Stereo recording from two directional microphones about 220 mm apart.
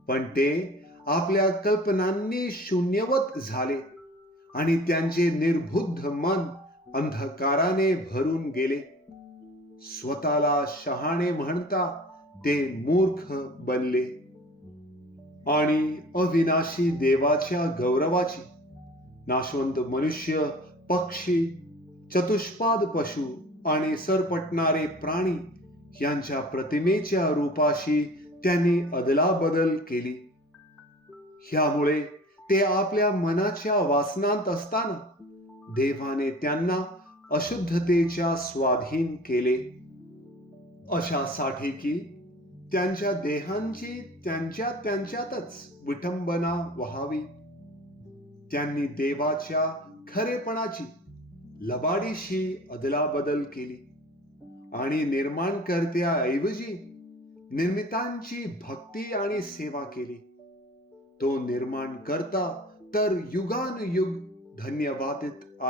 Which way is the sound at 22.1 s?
40° left (ahead or behind).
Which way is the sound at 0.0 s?
45° left (ahead or behind).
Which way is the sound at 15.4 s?
40° left (ahead or behind).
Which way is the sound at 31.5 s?
40° left (ahead or behind).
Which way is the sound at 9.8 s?
40° left (ahead or behind).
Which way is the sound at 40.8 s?
40° left (ahead or behind).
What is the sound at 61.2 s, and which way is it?
Music, 40° left (ahead or behind).